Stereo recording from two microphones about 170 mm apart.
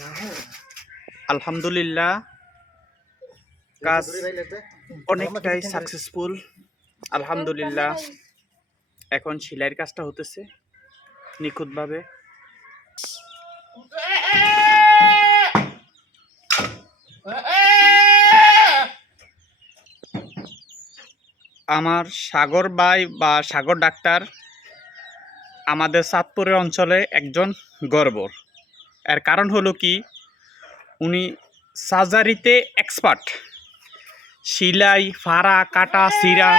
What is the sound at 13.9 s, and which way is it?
Goat, 10° right (ahead or behind).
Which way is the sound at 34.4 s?
Centre (ahead or behind).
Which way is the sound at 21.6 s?
Centre (ahead or behind).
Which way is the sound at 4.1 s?
15° left (ahead or behind).